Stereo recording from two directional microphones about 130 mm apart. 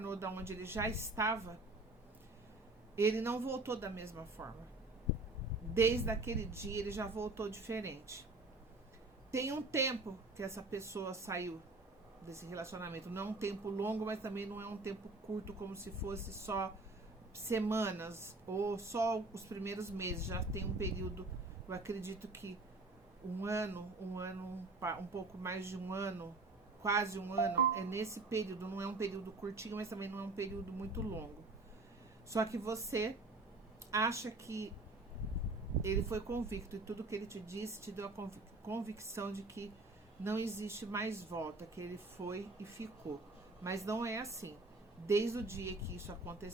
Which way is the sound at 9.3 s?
20° right (ahead or behind).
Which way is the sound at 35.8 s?
20° right (ahead or behind).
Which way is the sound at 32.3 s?
25° right (ahead or behind).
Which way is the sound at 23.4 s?
20° right (ahead or behind).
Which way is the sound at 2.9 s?
20° right (ahead or behind).